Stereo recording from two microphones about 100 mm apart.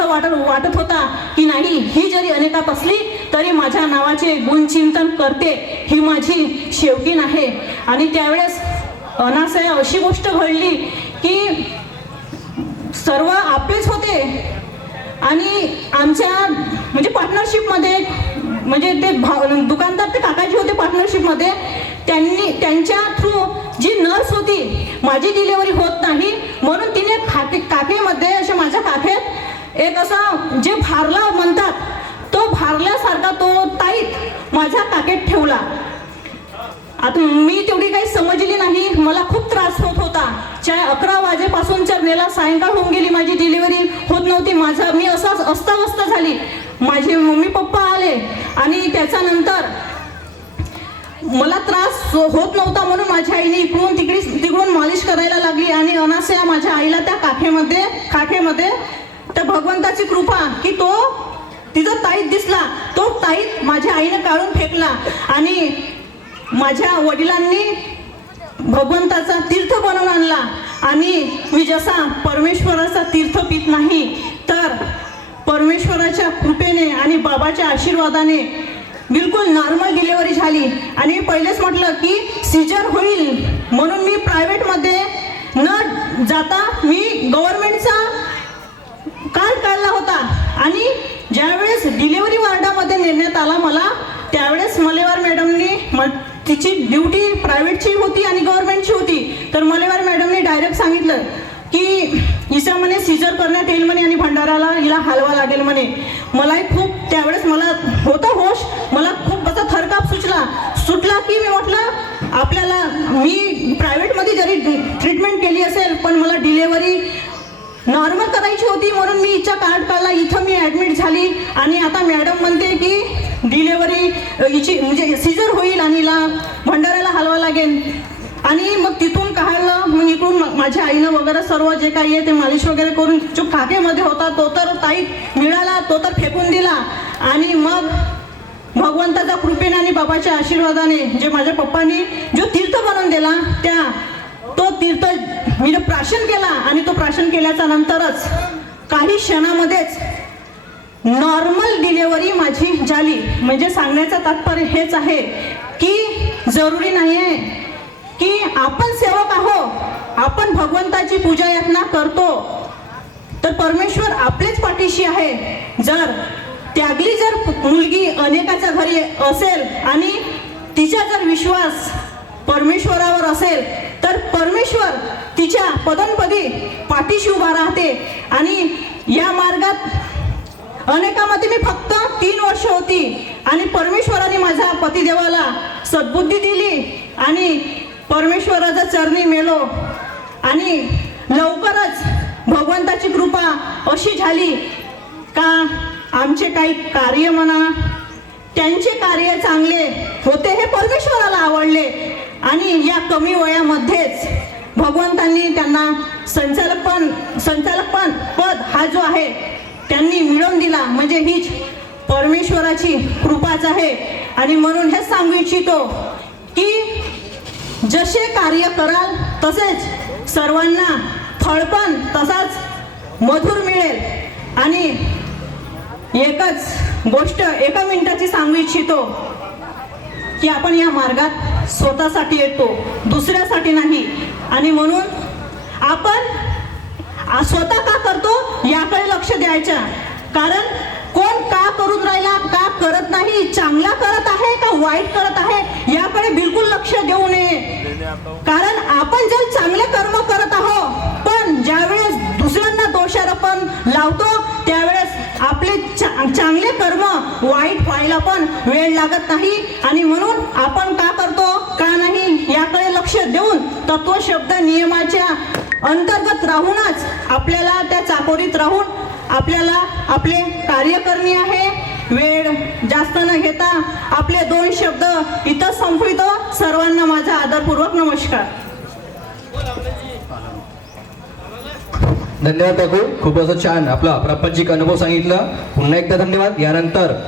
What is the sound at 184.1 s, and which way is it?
A woman's voice, 35° left (ahead or behind).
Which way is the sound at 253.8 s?
30° left (ahead or behind).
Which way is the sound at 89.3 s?
30° left (ahead or behind).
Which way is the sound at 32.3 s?
30° left (ahead or behind).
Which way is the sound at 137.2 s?
35° left (ahead or behind).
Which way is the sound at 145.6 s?
35° left (ahead or behind).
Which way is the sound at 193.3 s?
30° left (ahead or behind).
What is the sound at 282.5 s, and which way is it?
A woman's voice, 35° left (ahead or behind).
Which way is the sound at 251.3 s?
30° left (ahead or behind).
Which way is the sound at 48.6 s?
30° left (ahead or behind).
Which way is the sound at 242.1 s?
30° left (ahead or behind).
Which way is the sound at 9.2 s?
30° left (ahead or behind).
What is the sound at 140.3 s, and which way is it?
A man's voice, 35° left (ahead or behind).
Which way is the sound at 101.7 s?
30° left (ahead or behind).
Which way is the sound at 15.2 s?
30° left (ahead or behind).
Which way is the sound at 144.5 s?
30° left (ahead or behind).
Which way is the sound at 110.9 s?
30° left (ahead or behind).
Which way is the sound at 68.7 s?
35° left (ahead or behind).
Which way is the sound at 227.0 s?
30° left (ahead or behind).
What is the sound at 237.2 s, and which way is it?
A woman's voice, 30° left (ahead or behind).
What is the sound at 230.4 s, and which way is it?
A woman's voice, 30° left (ahead or behind).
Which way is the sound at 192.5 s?
30° left (ahead or behind).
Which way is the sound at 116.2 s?
30° left (ahead or behind).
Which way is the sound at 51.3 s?
30° left (ahead or behind).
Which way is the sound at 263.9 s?
35° left (ahead or behind).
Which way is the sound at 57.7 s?
35° left (ahead or behind).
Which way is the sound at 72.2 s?
30° left (ahead or behind).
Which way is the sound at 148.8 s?
35° left (ahead or behind).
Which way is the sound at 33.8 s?
35° left (ahead or behind).